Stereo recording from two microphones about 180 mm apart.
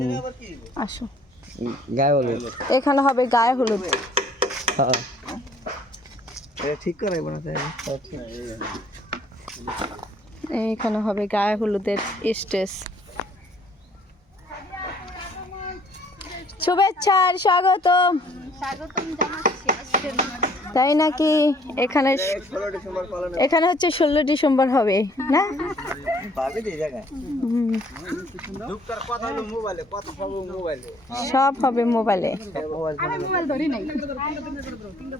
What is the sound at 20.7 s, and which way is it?
Speech, 20° left (ahead or behind).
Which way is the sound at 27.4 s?
20° left (ahead or behind).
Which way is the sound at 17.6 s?
30° left (ahead or behind).